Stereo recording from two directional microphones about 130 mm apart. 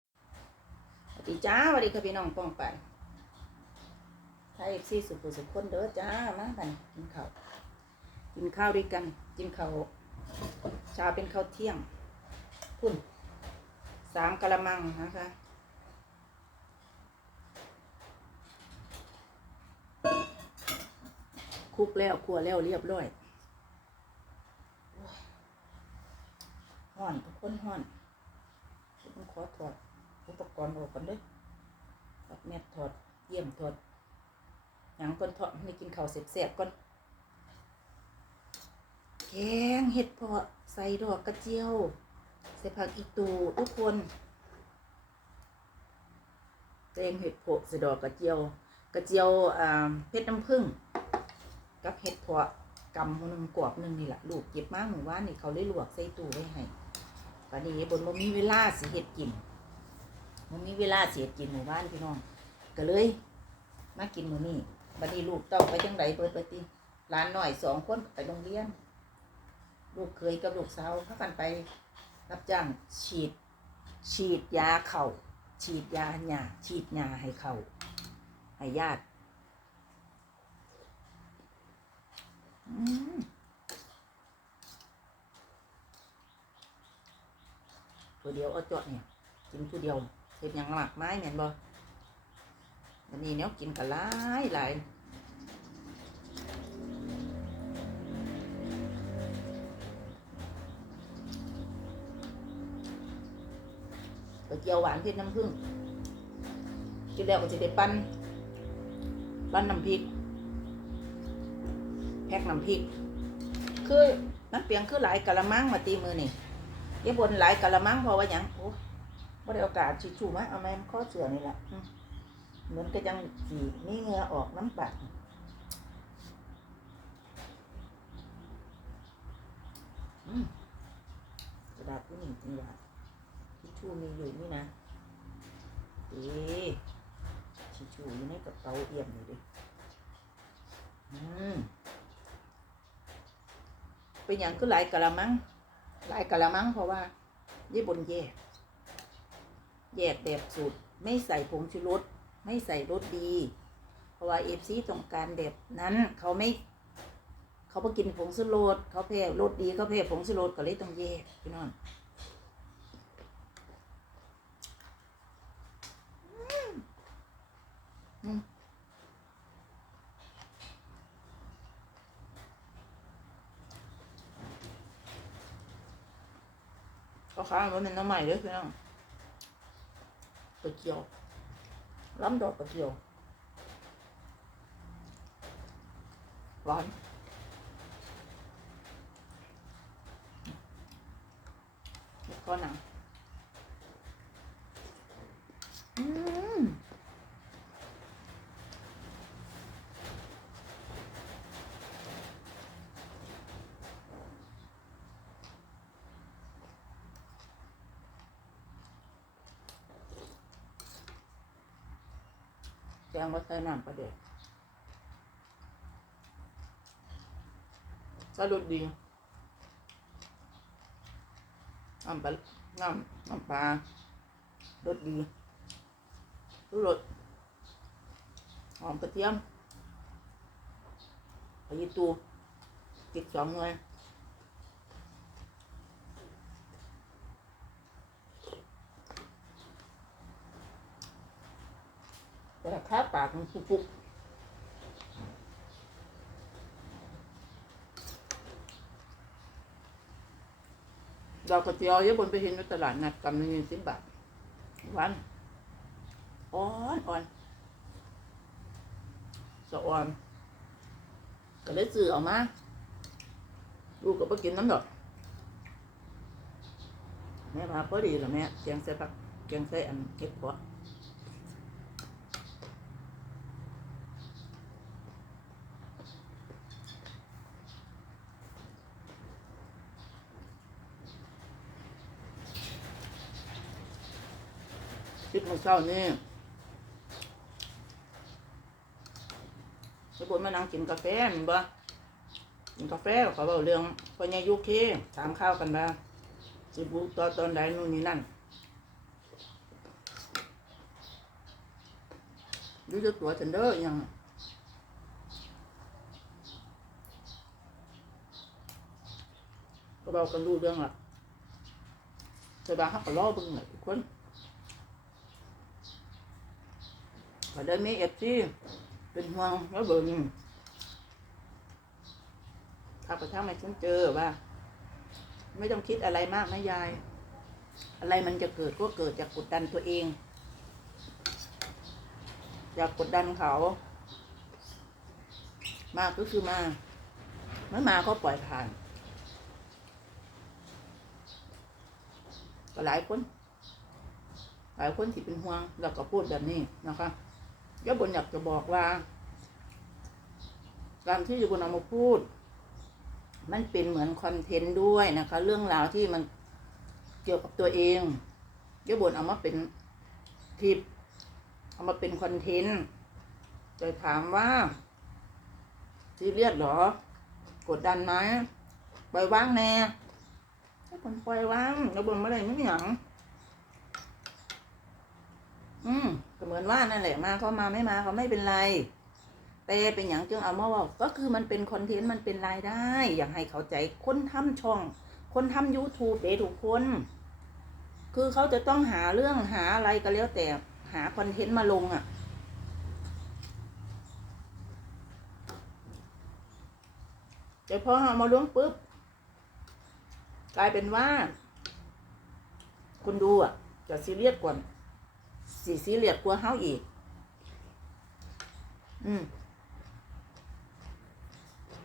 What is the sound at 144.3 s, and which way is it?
Speech, 30° right (ahead or behind).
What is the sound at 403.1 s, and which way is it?
A woman's voice, 25° right (ahead or behind).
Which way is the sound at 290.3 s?
20° right (ahead or behind).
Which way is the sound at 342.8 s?
25° right (ahead or behind).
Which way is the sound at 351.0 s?
20° right (ahead or behind).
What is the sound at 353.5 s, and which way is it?
A woman's voice, 25° right (ahead or behind).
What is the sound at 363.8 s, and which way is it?
A woman's voice, 25° right (ahead or behind).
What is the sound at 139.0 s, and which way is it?
Speech, 35° right (ahead or behind).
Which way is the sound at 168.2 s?
25° right (ahead or behind).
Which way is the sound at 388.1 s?
30° right (ahead or behind).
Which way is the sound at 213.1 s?
30° right (ahead or behind).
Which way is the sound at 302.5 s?
20° right (ahead or behind).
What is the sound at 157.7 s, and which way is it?
Speech, 20° right (ahead or behind).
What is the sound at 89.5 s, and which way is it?
Speech, 25° right (ahead or behind).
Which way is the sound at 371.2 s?
25° right (ahead or behind).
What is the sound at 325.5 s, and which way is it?
Speech, 25° right (ahead or behind).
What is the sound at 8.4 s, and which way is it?
A woman's voice, 20° right (ahead or behind).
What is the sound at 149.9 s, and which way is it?
Speech, 25° right (ahead or behind).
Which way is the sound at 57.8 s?
30° right (ahead or behind).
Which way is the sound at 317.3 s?
20° right (ahead or behind).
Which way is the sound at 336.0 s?
25° right (ahead or behind).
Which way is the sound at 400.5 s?
25° right (ahead or behind).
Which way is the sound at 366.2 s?
25° right (ahead or behind).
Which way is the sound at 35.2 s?
30° right (ahead or behind).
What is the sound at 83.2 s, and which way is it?
Speech, 30° right (ahead or behind).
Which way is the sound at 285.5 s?
20° right (ahead or behind).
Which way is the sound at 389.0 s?
25° right (ahead or behind).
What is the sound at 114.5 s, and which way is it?
A woman's voice, 30° right (ahead or behind).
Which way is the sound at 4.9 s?
25° right (ahead or behind).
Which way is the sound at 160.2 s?
20° right (ahead or behind).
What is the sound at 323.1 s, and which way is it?
Speech, 20° right (ahead or behind).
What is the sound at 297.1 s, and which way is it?
Speech, 25° right (ahead or behind).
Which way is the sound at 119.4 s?
25° right (ahead or behind).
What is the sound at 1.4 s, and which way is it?
A woman's voice, 30° right (ahead or behind).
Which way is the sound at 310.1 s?
30° right (ahead or behind).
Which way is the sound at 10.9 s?
30° right (ahead or behind).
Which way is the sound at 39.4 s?
25° right (ahead or behind).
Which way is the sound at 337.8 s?
20° right (ahead or behind).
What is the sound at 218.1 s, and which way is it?
Speech, 25° right (ahead or behind).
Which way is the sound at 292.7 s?
25° right (ahead or behind).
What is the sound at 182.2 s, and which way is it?
Speech, 20° right (ahead or behind).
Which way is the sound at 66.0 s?
25° right (ahead or behind).